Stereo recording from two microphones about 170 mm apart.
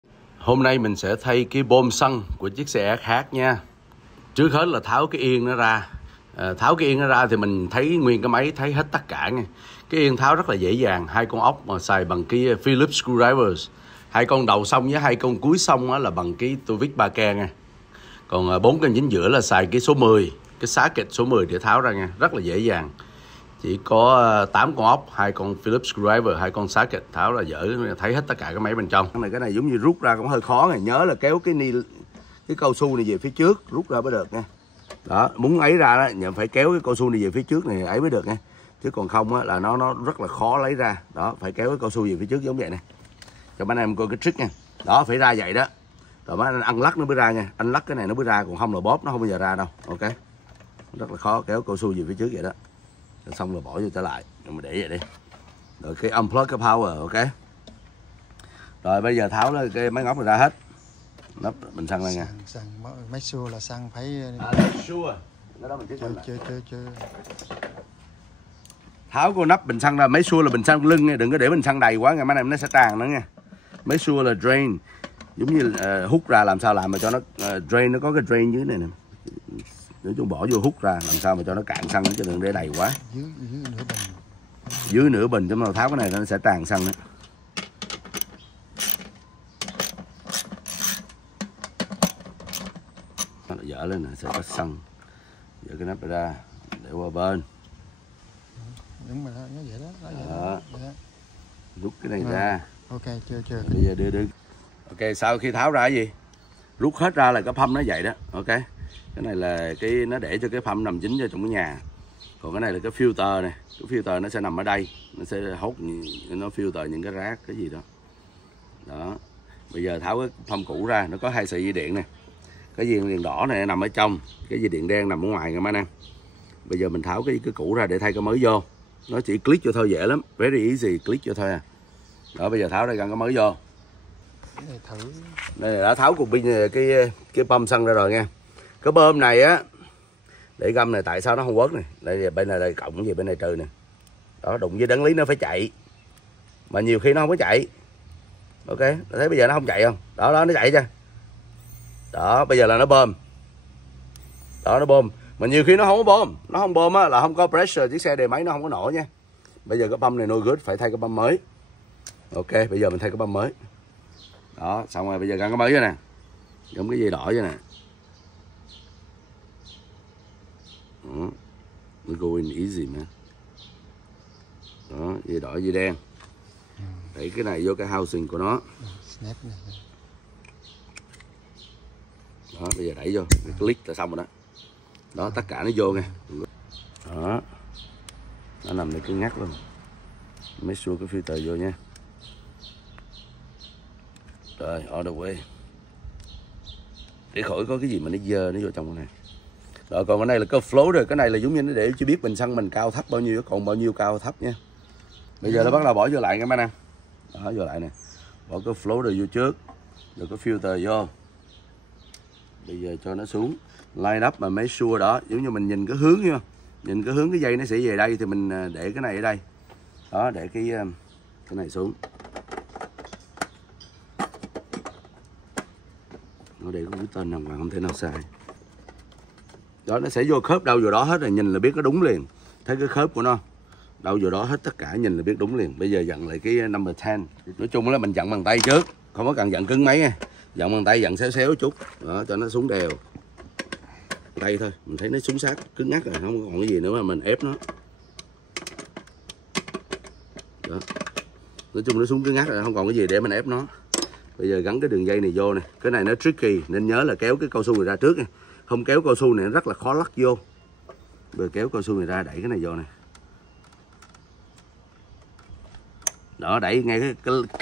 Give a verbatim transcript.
Hôm nay mình sẽ thay cái bơm xăng của chiếc xe ét hát nha. Trước hết là tháo cái yên nó ra. à, Tháo cái yên nó ra thì mình thấy nguyên cái máy, thấy hết tất cả nha. Cái yên tháo rất là dễ dàng. Hai con ốc mà xài bằng cái Phillips screwdrivers. Hai con đầu xong với hai con cuối xong là bằng cái tua vít ba K nha. Còn bốn con chính giữa là xài cái số mười, cái xá kịch số mười để tháo ra nha. Rất là dễ dàng. Chỉ có tám con ốc, hai con Phillips screwdriver, hai con xá kịch tháo là dở, thấy hết tất cả cái máy bên trong. Cái này cái này giống như rút ra cũng hơi khó này, nhớ là kéo cái ni cái cao su này về phía trước, rút ra mới được nha. Đó, muốn ấy ra đó, nhận phải kéo cái cao su này về phía trước này ấy mới được nha. Chứ còn không á, là nó nó rất là khó lấy ra. Đó, phải kéo cái cao su về phía trước giống vậy nè. Cho mấy anh em coi cái trick nha. Đó, phải ra vậy đó. Rồi mấy anh ăn lắc nó mới ra nha. Anh lắc cái này nó mới ra, còn không là bóp nó không bao giờ ra đâu. Ok. Rất là khó, kéo cao su về phía trước vậy đó. Rồi xong rồi bỏ vô trở lại. Rồi mình để vậy đi. Rồi cái unplug cái power, ok. Rồi bây giờ tháo cái máy ngóc này ra hết. Nắp bình xăng lên nha. Make sure là xăng phải à, make sure. Đó đó mình chưa chưa chưa chưa. Tháo cô nắp bình xăng ra, make sure là bình xăng lưng nha, đừng có để bình xăng đầy quá ngày mấy em nó sẽ tràn nữa nha. Make sure là drain, giống như uh, hút ra làm sao làm mà cho nó uh, drain, nó có cái drain dưới này nè. Nếu chúng bỏ vô hút ra làm sao mà cho nó cạn xăng chứ đừng để đầy quá. Dưới dưới nửa bình. Dưới nửa bình chứ mà tháo cái này nó sẽ tràn xăng nữa. Nó dở lên này sẽ có xăng. Dỡ cái nắp ra để qua bên. Đúng rồi đó, nó vậy đó, nó vậy đó. Đó. Rút cái này à, ra. Ok, chưa chưa. Bây giờ đưa đưa. Ok, sau khi tháo ra cái gì? Rút hết ra là cái pump nó vậy đó. Ok. Cái này là cái nó để cho cái pump nằm chính cho trong cái nhà. Còn cái này là cái filter này, cái filter nó sẽ nằm ở đây, nó sẽ hút nó filter những cái rác cái gì đó. Đó. Bây giờ tháo cái pump cũ ra, nó có hai sợi dây điện này. Cái dây điện đỏ này nằm ở trong, cái dây điện đen nằm ở ngoài nha mấy anh. Bây giờ mình tháo cái cái cũ ra để thay cái mới vô. Nó chỉ click cho thôi, dễ lắm, very easy, click cho thôi à. Đó, bây giờ tháo ra gắn cái mới vô. Cái này thử. Đây là đã tháo cục pin cái cái pump xăng ra rồi nha. Cái bơm này á, để găm này tại sao nó không quất này. Đây bên này là cộng gì bên này trừ nè. Đó, đụng với đấng lý nó phải chạy. Mà nhiều khi nó không có chạy. Ok, thấy bây giờ nó không chạy không? Đó đó nó chạy chưa? Đó, bây giờ là nó bơm. Đó nó bơm. Mà nhiều khi nó không có bơm, nó không bơm á là không có pressure, chiếc xe đề máy nó không có nổ nha. Bây giờ cái pump này no good, phải thay cái pump mới. Ok, bây giờ mình thay cái pump mới. Đó, xong rồi bây giờ gắn cái mới vô nè. Giống cái dây đỏ vậy nè. Nó going easy mà. Đó, dây đỏ dây đen. Đẩy cái này vô cái housing của nó. Đó, bây giờ đẩy vô, click là xong rồi đó. Đó, tất cả nó vô nha. Đó. Nó nằm đây cứ ngắt luôn. Make sure cái filter vô nha. Rồi, all the way. Để khỏi có cái gì mà nó dơ nó vô trong cái này. Rồi, còn cái này là cái flow rồi. Cái này là giống như nó để chỉ biết bình xăng mình cao thấp bao nhiêu, còn bao nhiêu cao thấp nha. Bây giờ nó bắt đầu bỏ vô lại các bạn em. Đó, vô lại nè. Bỏ cái flow rồi vô trước. Rồi cái filter vô. Bây giờ cho nó xuống. Line up mà make sure đó, giống như mình nhìn cái hướng nha, nhìn cái hướng cái dây nó sẽ về đây thì mình để cái này ở đây. Đó, để cái cái này xuống. Nó để cái tên nào mà không thể nào sai. Đó, nó sẽ vô khớp đâu vào đó hết rồi, nhìn là biết nó đúng liền. Thấy cái khớp của nó đâu vào đó hết, tất cả nhìn là biết đúng liền. Bây giờ dặn lại cái number ten. Nói chung là mình dặn bằng tay trước, không có cần dặn cứng mấy nha. Dặn bằng tay dặn xéo xéo chút, đó cho nó xuống đều. Tay thôi, mình thấy nó xuống sát cứng ngắc rồi, không còn cái gì nữa mà mình ép nó. Đó. Nói chung nó xuống cứng ngắc rồi, không còn cái gì để mình ép nó. Bây giờ gắn cái đường dây này vô này, cái này nó tricky nên nhớ là kéo cái cao su này ra trước nha. Không kéo cao su này nó rất là khó lắc vô. Bây giờ kéo cao su này ra, đẩy cái này vô này. Đó, đẩy ngay cái, cái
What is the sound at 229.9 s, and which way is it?
Speech, centre (ahead or behind).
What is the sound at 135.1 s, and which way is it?
Speech, centre (ahead or behind).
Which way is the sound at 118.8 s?
5° left (ahead or behind).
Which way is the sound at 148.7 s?
15° left (ahead or behind).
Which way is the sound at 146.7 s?
10° left (ahead or behind).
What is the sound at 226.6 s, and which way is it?
Speech, 5° right (ahead or behind).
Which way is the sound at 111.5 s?
5° right (ahead or behind).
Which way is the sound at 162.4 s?
15° left (ahead or behind).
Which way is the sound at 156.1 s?
15° left (ahead or behind).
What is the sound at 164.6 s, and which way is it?
Speech, 5° left (ahead or behind).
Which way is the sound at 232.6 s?
10° right (ahead or behind).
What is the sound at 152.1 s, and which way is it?
Speech, 10° left (ahead or behind).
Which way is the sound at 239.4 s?
30° right (ahead or behind).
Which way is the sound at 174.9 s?
Centre (ahead or behind).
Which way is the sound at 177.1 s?
5° right (ahead or behind).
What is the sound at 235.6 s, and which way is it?
Speech, 5° right (ahead or behind).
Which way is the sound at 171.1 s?
5° right (ahead or behind).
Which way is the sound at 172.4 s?
5° right (ahead or behind).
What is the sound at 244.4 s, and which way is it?
Speech, 35° right (ahead or behind).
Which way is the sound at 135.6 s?
25° left (ahead or behind).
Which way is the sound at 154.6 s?
10° left (ahead or behind).